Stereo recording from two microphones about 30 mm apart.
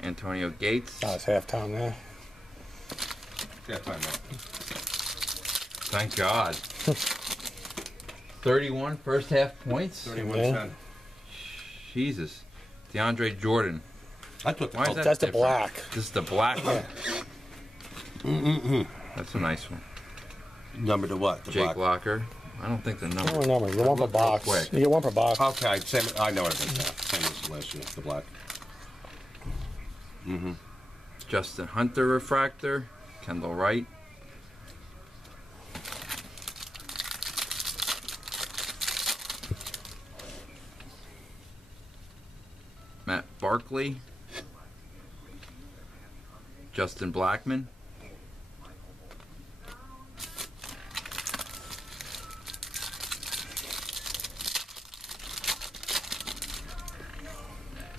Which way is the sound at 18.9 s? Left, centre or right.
Centre.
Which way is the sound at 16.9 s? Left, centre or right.
Centre.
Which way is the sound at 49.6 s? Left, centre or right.
Centre.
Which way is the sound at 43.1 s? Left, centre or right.
Centre.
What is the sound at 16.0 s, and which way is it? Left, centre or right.
Speech, centre.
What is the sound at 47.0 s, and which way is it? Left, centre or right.
Speech, centre.